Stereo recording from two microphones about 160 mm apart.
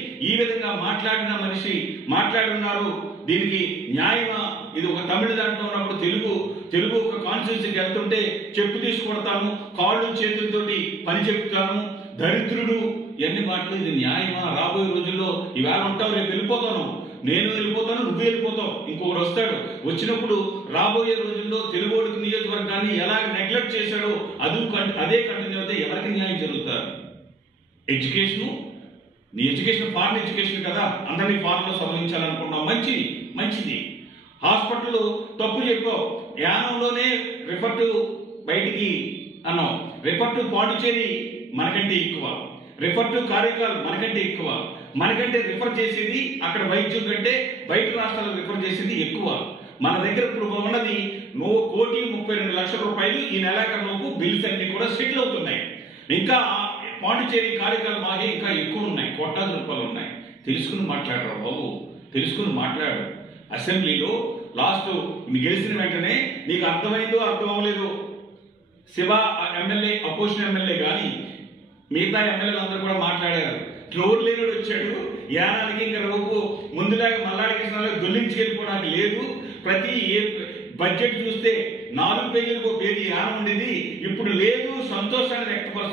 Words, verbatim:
ఈ విధంగా మాట్లాడిన మనిషి మాట్లాడున్నారు. దీనికి న్యాయమా? ఇది ఒక తమిళ దాంట్లో ఉన్నప్పుడు తెలుగు తెలుగు ఒక కాన్స్టిట్యూన్సీకి వెళ్తుంటే చెప్పు తీసుకొడతాను, కాళ్ళు చేతులతోటి పని చెప్తాను, దరిద్రుడు, ఎన్ని మాటలు. ఇది న్యాయమా? రాబోయే రోజుల్లో ఇవాళ ఉంటావు, రేపు వెళ్ళిపోతాను, నేను వెళ్ళిపోతాను, నువ్వు వెళ్ళిపోతావు, ఇంకొకరు వస్తాడు. వచ్చినప్పుడు రాబోయే రోజుల్లో తెలుగోడికి నియోజకవర్గాన్ని ఎలా నెగ్లెక్ట్ చేశాడో అది అదే కంటిన్యూ అయితే ఎవరికి న్యాయం జరుగుతారు? ఎడ్యుకేషను, నీ ఎడ్యుకేషన్ ఫారెన్ ఎడ్యుకేషన్ కదా, అందరినీ ఫారెన్లో సంబంధించాలనుకుంటున్నావు, మంచి మంచిది. హాస్పిటల్ తప్పు చెప్పావు, యానంలోనే రిఫర్ టు బయటికి అన్నావు, రిఫర్ టు పాండిచేరి మనకంటే ఎక్కువ, రిఫర్ టు కారైకాల్ మనకంటే ఎక్కువ, మనకంటే రిఫర్ చేసేది అక్కడ వైద్యం కంటే బయట రాష్ట్రాలకు రిఫర్ చేసేది ఎక్కువ. మన దగ్గర ఇప్పుడు ఉన్నది నో కోటి ముప్పై రెండు లక్షల రూపాయలు ఈ నెలాఖరులోపు బిల్స్ అన్ని కూడా సెటిల్ అవుతున్నాయి. ఇంకా పాండిచేరి కారైకాల్ మాగే ఇంకా ఎక్కువ ఉన్నాయి, కోట్లాది రూపాయలు ఉన్నాయి. తెలుసుకుని మాట్లాడరా బాబు, తెలుసుకుని మాట్లాడు. అసెంబ్లీలో లాస్ట్ గెలిచిన వెంటనే నీకు అర్థమైందో అర్థం అవ్వలేదు, శివ ఎమ్మెల్యే అపోజిషన్ ఎమ్మెల్యే కానీ మిగతా ఎమ్మెల్యేలు అందరూ కూడా మాట్లాడారు. నోరు లేనుడు వచ్చాడు, యానానికి ఇంకా రోపు ముందులాగా మల్లాడి కృష్ణాలకు దొల్లించి వెళ్ళిపోవడానికి లేదు. ప్రతి ఏ బడ్జెట్ చూస్తే నాలుగు పేజీలకు పేజీ యానం ఉండేది, ఇప్పుడు లేదు. సంతోషాన్ని వ్యక్తపరుస్తుంది.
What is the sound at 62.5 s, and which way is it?
A man's voice, centre (ahead or behind).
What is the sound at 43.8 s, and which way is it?
A man's voice, centre (ahead or behind).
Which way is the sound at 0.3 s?
Centre (ahead or behind).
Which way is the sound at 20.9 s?
Centre (ahead or behind).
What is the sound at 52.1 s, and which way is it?
A man's voice, centre (ahead or behind).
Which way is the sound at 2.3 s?
Centre (ahead or behind).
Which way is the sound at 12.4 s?
Centre (ahead or behind).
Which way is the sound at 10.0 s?
20° left (ahead or behind).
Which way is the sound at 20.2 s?
20° left (ahead or behind).